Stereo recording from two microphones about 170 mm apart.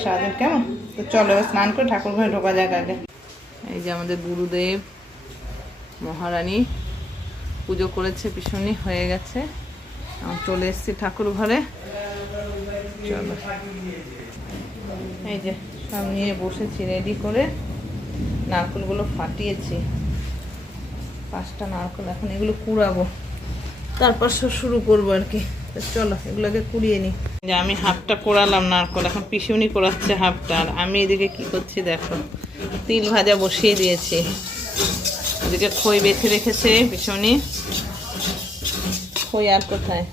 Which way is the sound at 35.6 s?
Centre (ahead or behind).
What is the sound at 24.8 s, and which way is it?
A woman's voice, 5° left (ahead or behind).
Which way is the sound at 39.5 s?
20° right (ahead or behind).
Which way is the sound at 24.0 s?
20° left (ahead or behind).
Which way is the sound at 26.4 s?
Centre (ahead or behind).